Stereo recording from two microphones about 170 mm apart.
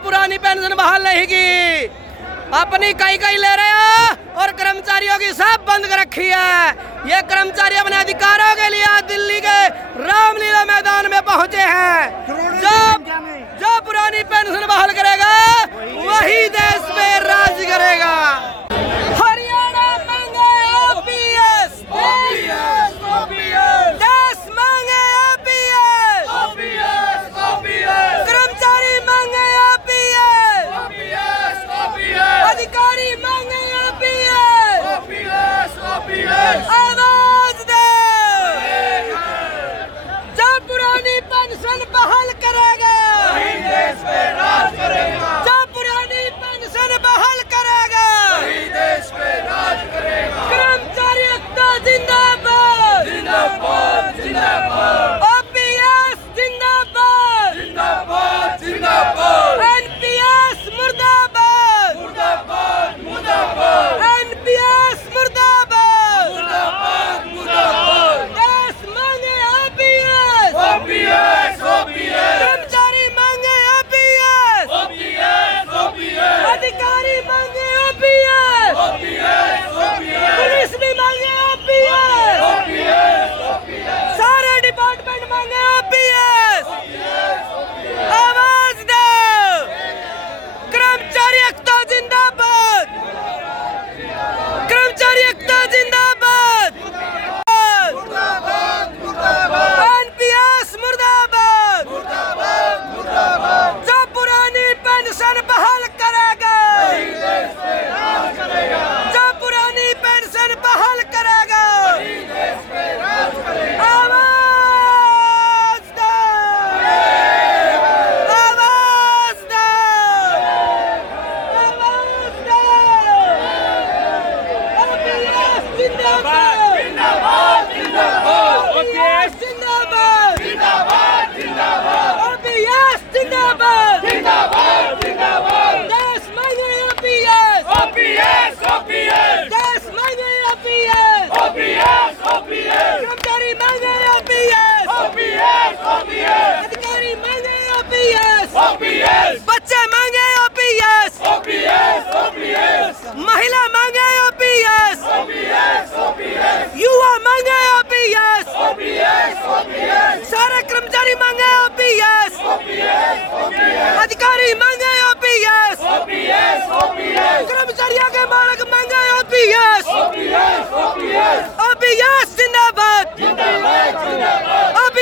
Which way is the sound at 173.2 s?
80° right.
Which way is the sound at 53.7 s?
35° left (ahead or behind).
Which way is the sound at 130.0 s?
20° left (ahead or behind).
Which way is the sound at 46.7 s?
25° left (ahead or behind).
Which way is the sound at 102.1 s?
20° right (ahead or behind).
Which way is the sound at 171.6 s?
5° left (ahead or behind).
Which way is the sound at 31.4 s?
25° right (ahead or behind).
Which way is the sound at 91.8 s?
15° left (ahead or behind).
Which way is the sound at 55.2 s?
15° left (ahead or behind).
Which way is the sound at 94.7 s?
Centre (ahead or behind).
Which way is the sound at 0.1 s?
Centre (ahead or behind).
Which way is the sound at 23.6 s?
15° left (ahead or behind).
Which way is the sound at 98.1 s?
15° right (ahead or behind).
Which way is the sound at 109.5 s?
15° left (ahead or behind).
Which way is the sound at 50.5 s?
10° left (ahead or behind).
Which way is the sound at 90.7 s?
Centre (ahead or behind).